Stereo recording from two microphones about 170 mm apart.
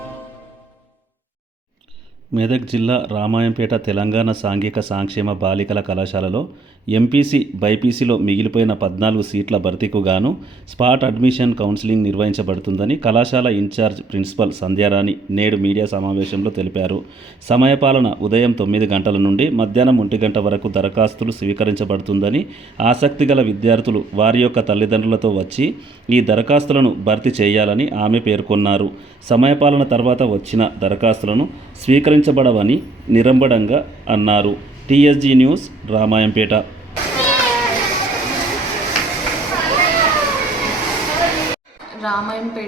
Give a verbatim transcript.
మెదక్ జిల్లా రామాయంపేట తెలంగాణ సాంఘిక సంక్షేమ బాలికల కళాశాలలో ఎంపీసీ బైపీసీలో మిగిలిపోయిన పద్నాలుగు సీట్ల భర్తీకు గాను స్పాట్ అడ్మిషన్ కౌన్సిలింగ్ నిర్వహించబడుతుందని కళాశాల ఇన్ఛార్జ్ ప్రిన్సిపల్ సంధ్యారాణి నేడు మీడియా సమావేశంలో తెలిపారు. సమయపాలన ఉదయం తొమ్మిది గంటల నుండి మధ్యాహ్నం ఒంటి గంట వరకు దరఖాస్తులు స్వీకరించబడుతుందని, ఆసక్తి గల విద్యార్థులు వారి యొక్క తల్లిదండ్రులతో వచ్చి ఈ దరఖాస్తులను భర్తీ చేయాలని ఆమె పేర్కొన్నారు. సమయపాలన తర్వాత వచ్చిన దరఖాస్తులను స్వీకరించబడవని నిరంబడంగా అన్నారు. TSG news Ramayampet. రామాయంపేట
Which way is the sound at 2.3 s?
30° right (ahead or behind).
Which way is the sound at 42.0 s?
5° left (ahead or behind).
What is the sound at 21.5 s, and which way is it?
Speech, 35° right (ahead or behind).